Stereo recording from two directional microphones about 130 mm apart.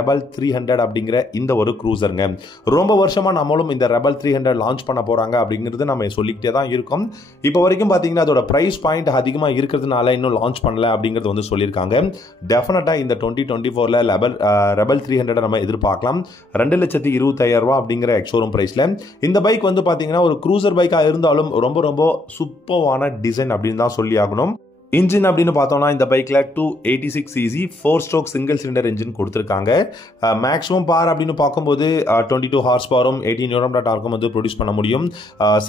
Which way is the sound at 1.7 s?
35° left (ahead or behind).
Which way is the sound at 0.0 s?
30° left (ahead or behind).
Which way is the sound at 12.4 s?
25° left (ahead or behind).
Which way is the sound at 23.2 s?
25° left (ahead or behind).